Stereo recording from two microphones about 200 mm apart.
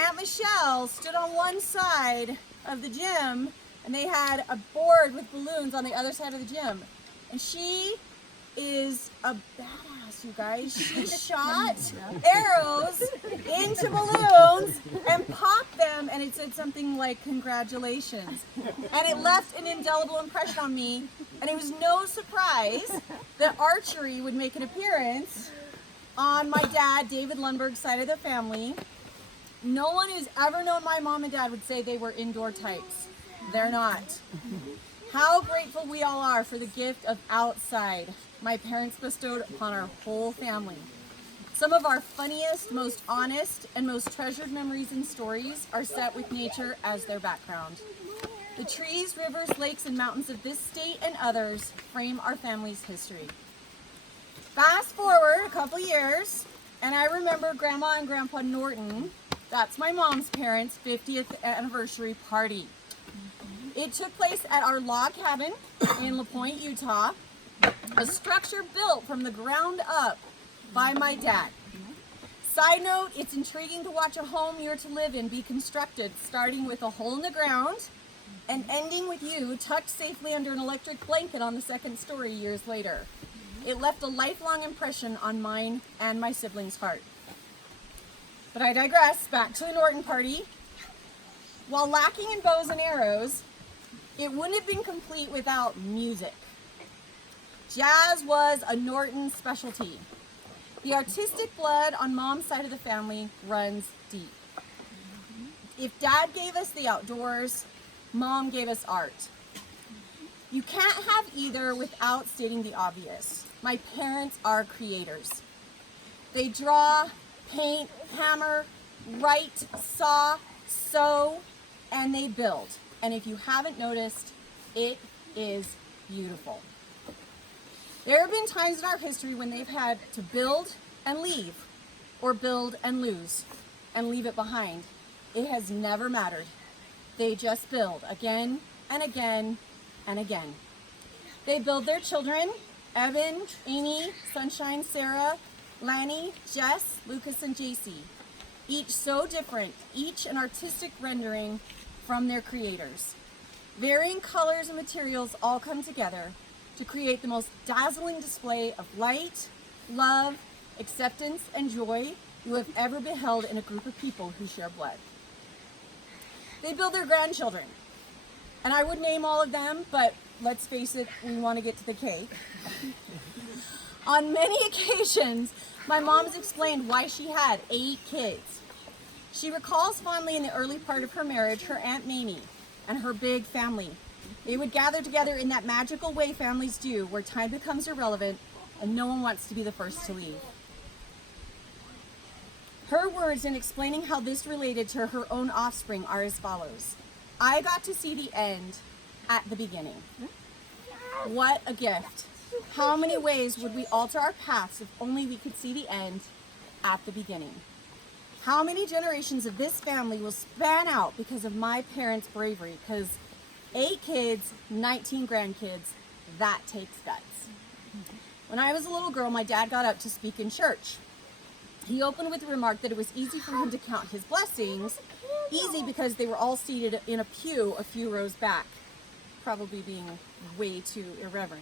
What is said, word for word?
Aunt Michelle stood on one side of the gym and they had a board with balloons on the other side of the gym. And she is a badass, you guys. She shot arrows into balloons and popped them, and it said something like, congratulations. And it left an indelible impression on me, and it was no surprise that archery would make an appearance on my dad, David Lundberg's side of the family. No one who's ever known my mom and dad would say they were indoor types. They're not. How grateful we all are for the gift of outside my parents bestowed upon our whole family. Some of our funniest, most honest, and most treasured memories and stories are set with nature as their background. The trees, rivers, lakes, and mountains of this state and others frame our family's history. Fast forward a couple years, and I remember Grandma and Grandpa Norton, that's my mom's parents' fiftieth anniversary party. It took place at our log cabin in La Pointe, Utah, a structure built from the ground up by my dad. Side note, it's intriguing to watch a home you're to live in be constructed, starting with a hole in the ground and ending with you tucked safely under an electric blanket on the second story years later. It left a lifelong impression on mine and my siblings' heart. But I digress, back to the Norton party. While lacking in bows and arrows, it wouldn't have been complete without music. Jazz was a Norton specialty. The artistic blood on Mom's side of the family runs deep. If Dad gave us the outdoors, Mom gave us art. You can't have either without stating the obvious. My parents are creators. They draw, paint, hammer, write, saw, sew, and they build. And if you haven't noticed, it is beautiful. There have been times in our history when they've had to build and leave, or build and lose, and leave it behind. It has never mattered. They just build again and again and again. They build their children, Evan, Amy, Sunshine, Sarah, Lanny, Jess, Lucas, and J C. Each so different, each an artistic rendering from their creators. Varying colors and materials all come together to create the most dazzling display of light, love, acceptance, and joy you have ever beheld in a group of people who share blood. They build their grandchildren, and I would name all of them, but let's face it, we want to get to the cake. On many occasions, my mom's explained why she had eight kids. She recalls fondly in the early part of her marriage her Aunt Mamie and her big family. They would gather together in that magical way families do, where time becomes irrelevant and no one wants to be the first to leave. Her words in explaining how this related to her own offspring are as follows. I got to see the end at the beginning. What a gift. How many ways would we alter our paths if only we could see the end at the beginning? How many generations of this family will span out because of my parents' bravery? Because eight kids, nineteen grandkids, that takes guts. When I was a little girl, my dad got up to speak in church. He opened with the remark that it was easy for him to count his blessings, easy because they were all seated in a pew a few rows back, probably being way too irreverent.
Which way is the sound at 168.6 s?
20° left (ahead or behind).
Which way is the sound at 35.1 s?
20° left (ahead or behind).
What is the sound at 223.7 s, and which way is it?
A woman's voice, 20° left (ahead or behind).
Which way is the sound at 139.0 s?
20° left (ahead or behind).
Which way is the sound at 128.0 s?
20° left (ahead or behind).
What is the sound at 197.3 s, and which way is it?
A woman's voice, 20° left (ahead or behind).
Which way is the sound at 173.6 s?
20° left (ahead or behind).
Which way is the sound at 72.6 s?
20° left (ahead or behind).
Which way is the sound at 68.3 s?
20° left (ahead or behind).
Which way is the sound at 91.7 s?
20° left (ahead or behind).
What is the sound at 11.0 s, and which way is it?
Speech, 20° left (ahead or behind).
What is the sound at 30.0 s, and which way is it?
A woman's voice, 20° left (ahead or behind).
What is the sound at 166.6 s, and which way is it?
Speech, 20° left (ahead or behind).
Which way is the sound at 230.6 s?
20° left (ahead or behind).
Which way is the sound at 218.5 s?
20° left (ahead or behind).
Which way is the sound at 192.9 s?
20° left (ahead or behind).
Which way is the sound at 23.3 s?
20° left (ahead or behind).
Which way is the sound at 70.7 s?
20° left (ahead or behind).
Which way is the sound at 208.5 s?
20° left (ahead or behind).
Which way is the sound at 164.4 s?
20° left (ahead or behind).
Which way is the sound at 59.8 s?
20° left (ahead or behind).